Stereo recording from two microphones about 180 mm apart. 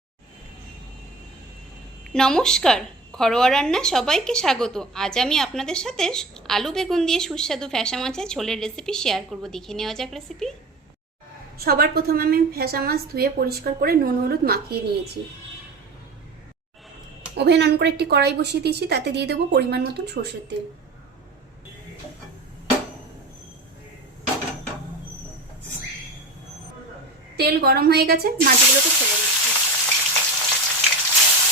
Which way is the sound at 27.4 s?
60° right (ahead or behind).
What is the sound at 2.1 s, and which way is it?
A woman's voice, 5° left (ahead or behind).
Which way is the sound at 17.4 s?
70° right (ahead or behind).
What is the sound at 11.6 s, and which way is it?
A woman's voice, 55° right (ahead or behind).